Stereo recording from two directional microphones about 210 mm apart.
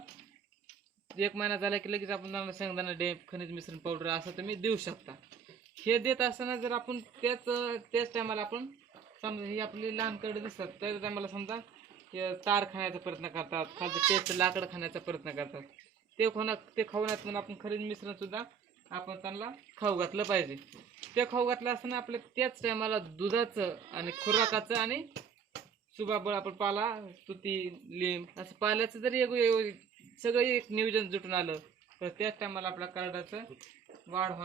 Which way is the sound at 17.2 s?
10° right (ahead or behind).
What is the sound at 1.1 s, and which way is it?
Speech, 5° left (ahead or behind).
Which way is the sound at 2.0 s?
10° right (ahead or behind).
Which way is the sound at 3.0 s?
Centre (ahead or behind).